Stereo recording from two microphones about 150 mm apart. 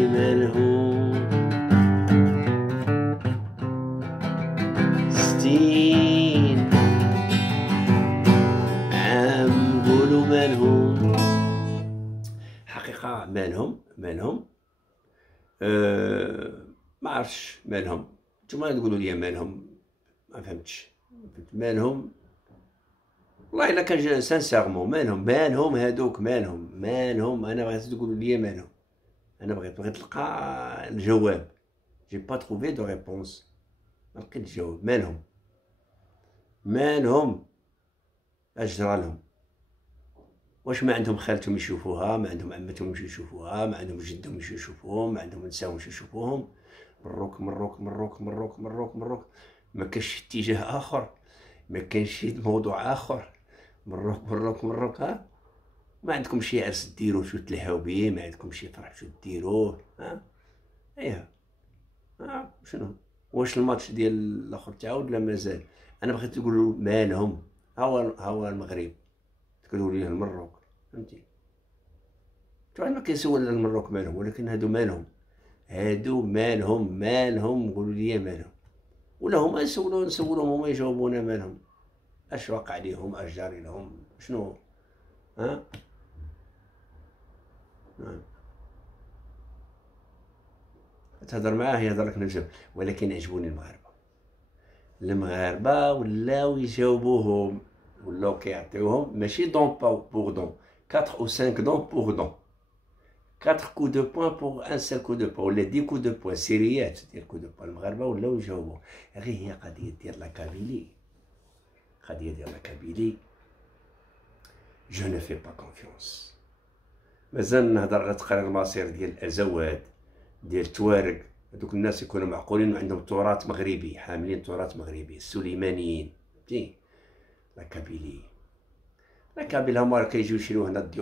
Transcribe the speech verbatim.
मरहूम سنين عم قولوا مالهم حقيقة مالهم مالهم أه ما عرفتش مالهم نتوما تقولوا لي مالهم ما فهمتش مالهم والله الا كان سانسيرمون مالهم مالهم هادوك مالهم مالهم انا بغيت تقولوا لي مالهم انا بغيت بغيت نلقى الجواب جي با تروفي دو ريبونس ما لقيت الجواب مالهم مالهم اش جرالهم واش ما عندهم خالتهم يشوفوها ما عندهم عمتهم يمشيو يشوفوها ما عندهم جدهم يمشيو يشوفوهم ما عندهم نساهم يمشيو يشوفوهم مروك مروك مروك مروك مروك مروك ما كاينش اتجاه اخر ما كاينش شي موضوع اخر مروك مروك مروك ها ما عندكم شي عرس ديروه شو تلهاو بيه ما عندكم شي فرح شو ديروه ها اييه ها شنو واش الماتش ديال الاخر تعاود لا مازال انا بغيت تقولوا مالهم هو هو المغرب تقولوا ليه المروك فهمتي تو ما كيسول المروك مالهم ولكن هادو مالهم هادو مالهم مالهم قولوا لي مالهم ولا هما يسولوا نسولهم هما يجاوبونا مالهم اش واقع ليهم اش جاري لهم شنو ها نعم تهضر معاه يهضر لك نجم ولكن عجبوني المغاربه المغاربه ولاو يجاوبوهم ولاو كيعطيوهم ماشي دون بور دون quatre ou cinq dons pour don quatre coups de poing pour un seul coup de poing ولا dix coups de poing سيريات ديال coup de poing المغاربه ولاو يجاوبوا غير هي قضيه ديال لا كابيلي قضيه ديال لا كابيلي je ne fais pas confiance مازال نهضر على تقرير المصير ديال الازواد ديال التوارق هذوك الناس يكونوا معقولين وعندهم تراث مغربي حاملين تراث مغربي السليمانيين فهمتي لا كابيلي لا كابيل هما كيجيو يشريو هنا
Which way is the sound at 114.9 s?
5° right (ahead or behind).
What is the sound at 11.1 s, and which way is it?
Music, 15° right (ahead or behind).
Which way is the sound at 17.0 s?
Centre (ahead or behind).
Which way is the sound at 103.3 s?
5° right (ahead or behind).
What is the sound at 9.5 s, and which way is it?
Music, 15° right (ahead or behind).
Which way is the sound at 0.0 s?
Centre (ahead or behind).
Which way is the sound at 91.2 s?
Centre (ahead or behind).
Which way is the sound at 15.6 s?
Centre (ahead or behind).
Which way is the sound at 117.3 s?
5° right (ahead or behind).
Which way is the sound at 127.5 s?
5° right (ahead or behind).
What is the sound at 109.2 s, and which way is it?
Speech, 5° right (ahead or behind).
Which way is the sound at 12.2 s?
Centre (ahead or behind).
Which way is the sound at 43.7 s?
5° left (ahead or behind).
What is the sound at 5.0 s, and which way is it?
Music, 5° left (ahead or behind).